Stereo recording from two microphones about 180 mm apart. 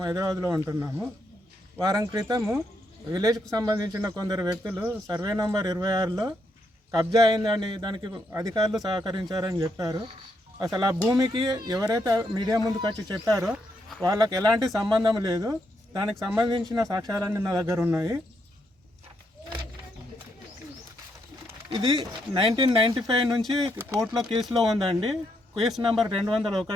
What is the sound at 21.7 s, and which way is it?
Speech, 30° right (ahead or behind).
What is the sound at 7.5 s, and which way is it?
A man's voice, 25° right (ahead or behind).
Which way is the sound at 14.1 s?
20° right (ahead or behind).